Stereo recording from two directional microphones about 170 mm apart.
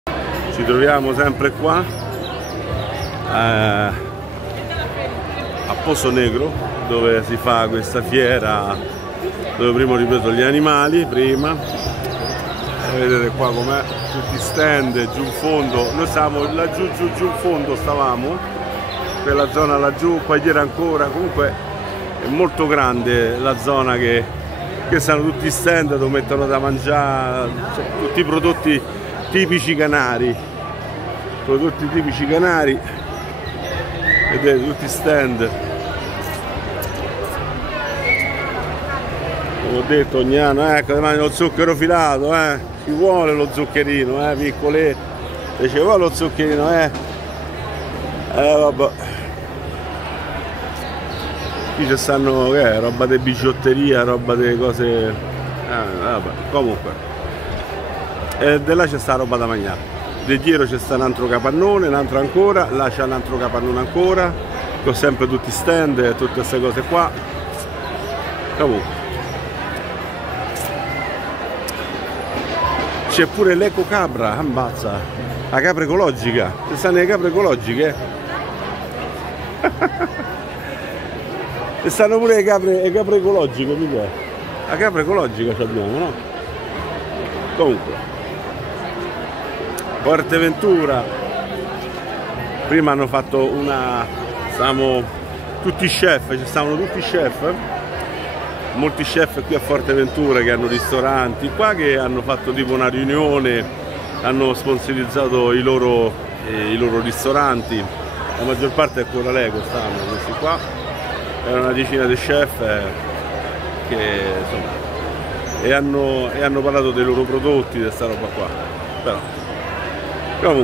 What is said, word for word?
Ci troviamo sempre qua eh, a Pozo Negro, dove si fa questa fiera, dove prima ho ripreso gli animali prima. E vedete qua com'è, tutti stand giù in fondo. Noi stavamo laggiù giù giù in fondo, stavamo quella zona laggiù, poi c'era ancora, comunque è molto grande la zona che, che stanno tutti stand dove mettono da mangiare, cioè, tutti i prodotti tipici canari, prodotti tipici canari, vedete tutti stand. Come ho detto ogni anno, ecco, domani lo zucchero filato, eh, ci vuole lo zuccherino, eh, piccoletto, diceva lo zuccherino, eh, eh vabbè. Qui ci stanno, che è, roba di bigiotteria, roba di cose, eh, vabbè, comunque. E di là c'è sta roba da mangiare, di dietro c'è sta un altro capannone, un altro ancora, là c'è un altro capannone ancora, con sempre tutti stand e tutte queste cose qua. Comunque c'è pure l'eco capra, ammazza, la capra ecologica, ci stanno le capre ecologiche, ci stanno pure le capre, le capre ecologiche, mica. La capra ecologica ci abbiamo, no? Comunque Porteventura, prima hanno fatto una, stavamo tutti chef, ci stavano tutti chef, molti chef qui a Forteventura che hanno ristoranti qua, che hanno fatto tipo una riunione, hanno sponsorizzato i loro, eh, i loro ristoranti, la maggior parte è ancora Lego, stanno questi qua, era una decina di chef eh, che insomma, e hanno, e hanno parlato dei loro prodotti, di questa roba qua, però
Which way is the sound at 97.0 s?
20° left (ahead or behind).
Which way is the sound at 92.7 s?
10° left (ahead or behind).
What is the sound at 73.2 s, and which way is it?
Speech, 5° left (ahead or behind).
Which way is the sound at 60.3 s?
5° left (ahead or behind).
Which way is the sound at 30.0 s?
20° left (ahead or behind).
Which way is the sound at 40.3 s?
10° left (ahead or behind).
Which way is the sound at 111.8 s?
10° left (ahead or behind).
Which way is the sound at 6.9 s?
15° left (ahead or behind).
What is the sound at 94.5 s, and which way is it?
A man's voice, 10° left (ahead or behind).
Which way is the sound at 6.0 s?
5° right (ahead or behind).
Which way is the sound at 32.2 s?
20° left (ahead or behind).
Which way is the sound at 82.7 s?
35° left (ahead or behind).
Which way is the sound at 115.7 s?
5° left (ahead or behind).